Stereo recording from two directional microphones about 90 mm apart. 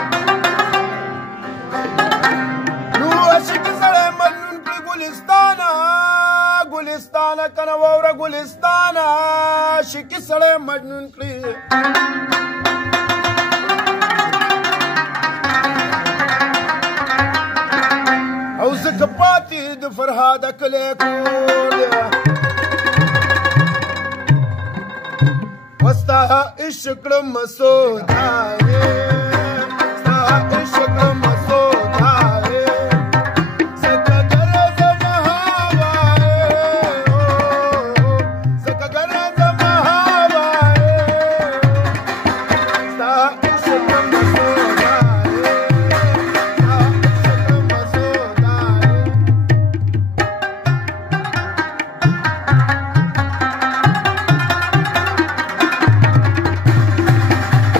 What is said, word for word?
गुलिस्ताना कनवौर गुलिस्ताना शिकी सड़े मजनून की औस कपाती the Farhad अकले cool वस्ता इश्क मसोदा है वस्ता इश्क मसोदा है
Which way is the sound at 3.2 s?
40° left (ahead or behind).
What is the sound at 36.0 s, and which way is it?
Tabla, 50° left (ahead or behind).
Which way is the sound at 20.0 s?
60° left (ahead or behind).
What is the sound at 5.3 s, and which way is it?
Music, 45° left (ahead or behind).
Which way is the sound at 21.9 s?
5° right (ahead or behind).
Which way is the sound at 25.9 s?
40° left (ahead or behind).